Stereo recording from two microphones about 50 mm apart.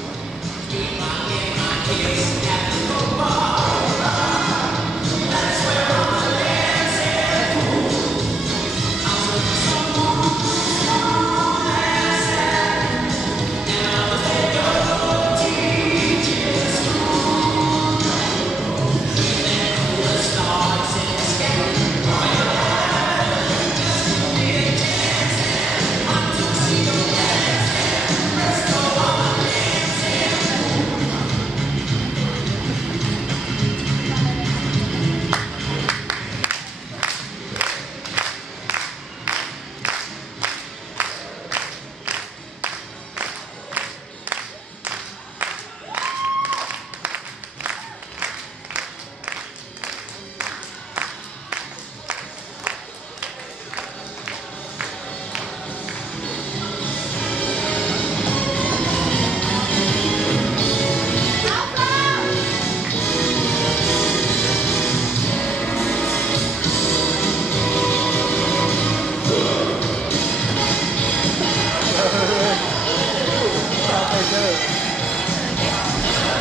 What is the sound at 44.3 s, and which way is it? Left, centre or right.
Music, right.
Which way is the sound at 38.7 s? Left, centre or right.
Right.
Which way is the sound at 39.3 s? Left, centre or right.
Right.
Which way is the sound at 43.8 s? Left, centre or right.
Right.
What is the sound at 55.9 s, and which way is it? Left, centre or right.
Music, left.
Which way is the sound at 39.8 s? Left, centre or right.
Right.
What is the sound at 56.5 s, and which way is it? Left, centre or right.
Music, centre.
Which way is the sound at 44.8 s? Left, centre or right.
Right.